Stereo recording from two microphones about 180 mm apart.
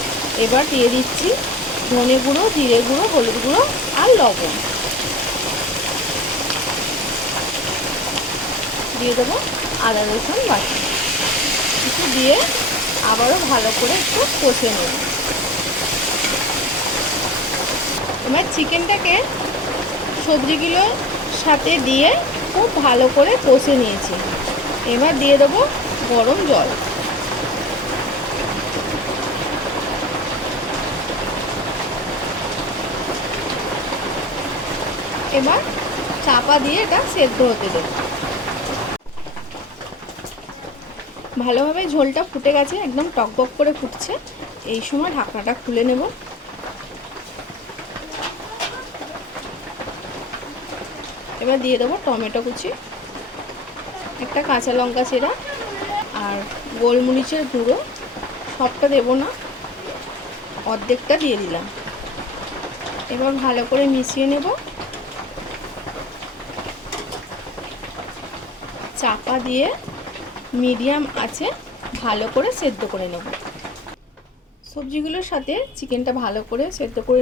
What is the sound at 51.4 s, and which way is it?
Speech, 60° left (ahead or behind).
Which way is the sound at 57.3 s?
45° left (ahead or behind).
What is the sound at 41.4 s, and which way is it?
Speech, 40° left (ahead or behind).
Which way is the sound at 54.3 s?
40° left (ahead or behind).